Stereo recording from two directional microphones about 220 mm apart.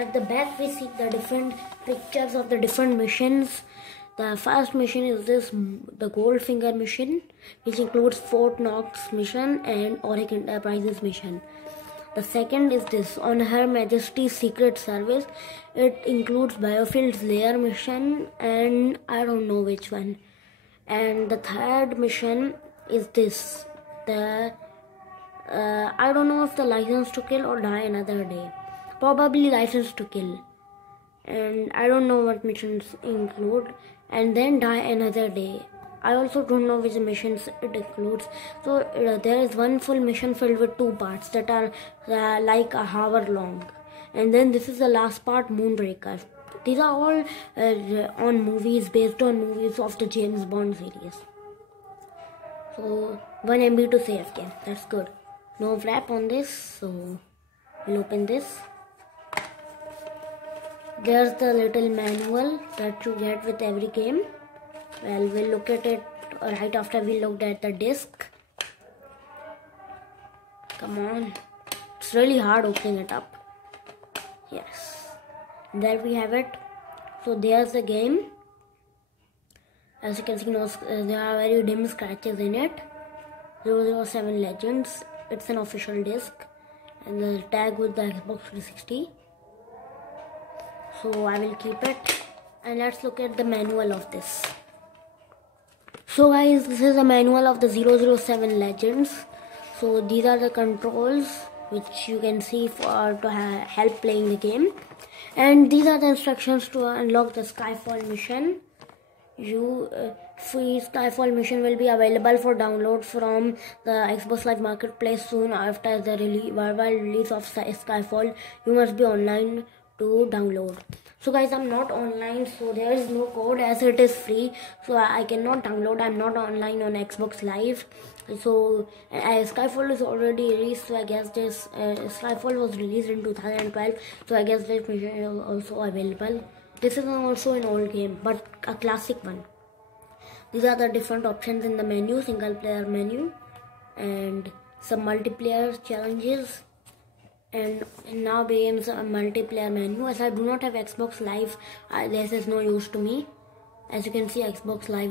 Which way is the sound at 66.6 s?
45° left (ahead or behind).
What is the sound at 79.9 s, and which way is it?
A woman's voice, 50° left (ahead or behind).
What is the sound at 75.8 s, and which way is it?
A woman's voice, 50° left (ahead or behind).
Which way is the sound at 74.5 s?
50° left (ahead or behind).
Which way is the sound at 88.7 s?
50° left (ahead or behind).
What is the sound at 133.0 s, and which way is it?
A woman's voice, 50° left (ahead or behind).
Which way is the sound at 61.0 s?
45° left (ahead or behind).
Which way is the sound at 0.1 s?
40° left (ahead or behind).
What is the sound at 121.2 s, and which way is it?
A woman's voice, 45° left (ahead or behind).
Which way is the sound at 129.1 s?
50° left (ahead or behind).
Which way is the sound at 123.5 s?
45° left (ahead or behind).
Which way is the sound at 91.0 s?
50° left (ahead or behind).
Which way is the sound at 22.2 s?
50° left (ahead or behind).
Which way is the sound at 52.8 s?
45° left (ahead or behind).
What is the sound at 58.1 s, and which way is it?
Speech, 45° left (ahead or behind).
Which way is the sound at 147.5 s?
45° left (ahead or behind).